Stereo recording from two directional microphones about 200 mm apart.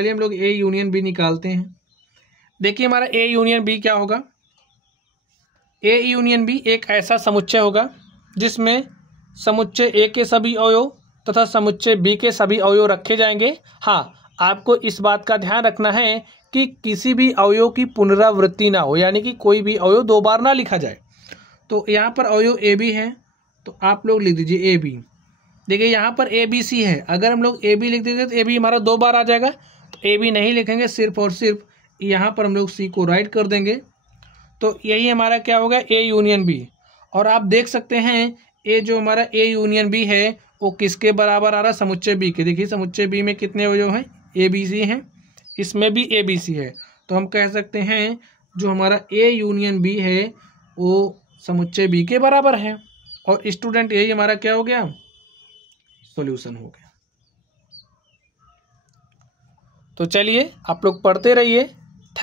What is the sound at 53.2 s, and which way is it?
Speech, 45° right (ahead or behind).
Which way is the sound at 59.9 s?
35° right (ahead or behind).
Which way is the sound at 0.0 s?
55° right (ahead or behind).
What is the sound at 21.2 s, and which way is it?
Speech, 50° right (ahead or behind).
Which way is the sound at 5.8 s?
50° right (ahead or behind).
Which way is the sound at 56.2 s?
50° right (ahead or behind).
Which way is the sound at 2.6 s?
55° right (ahead or behind).